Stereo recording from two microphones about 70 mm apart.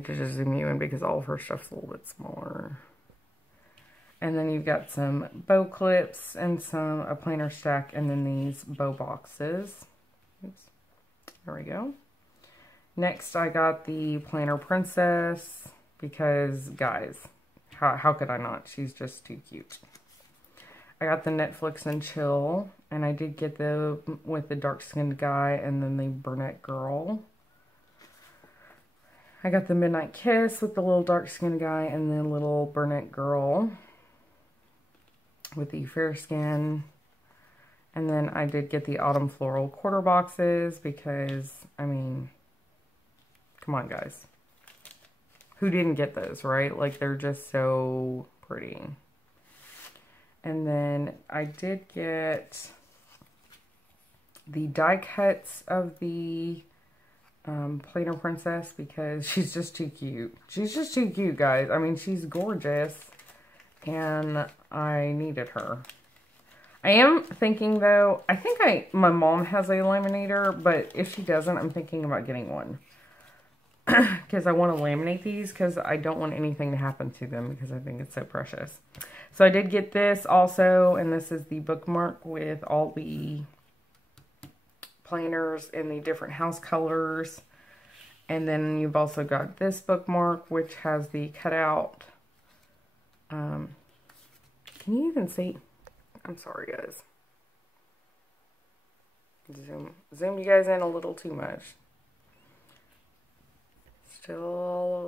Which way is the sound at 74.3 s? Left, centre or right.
Centre.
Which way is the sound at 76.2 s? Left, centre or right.
Left.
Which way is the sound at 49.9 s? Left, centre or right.
Left.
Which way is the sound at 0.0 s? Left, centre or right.
Left.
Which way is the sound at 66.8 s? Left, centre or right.
Left.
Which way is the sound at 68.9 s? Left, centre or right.
Left.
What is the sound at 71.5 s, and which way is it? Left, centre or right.
Speech, left.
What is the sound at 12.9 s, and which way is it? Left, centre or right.
Speech, left.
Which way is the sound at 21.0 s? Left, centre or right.
Left.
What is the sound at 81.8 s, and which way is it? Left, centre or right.
Speech, centre.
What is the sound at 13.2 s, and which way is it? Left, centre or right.
Speech, left.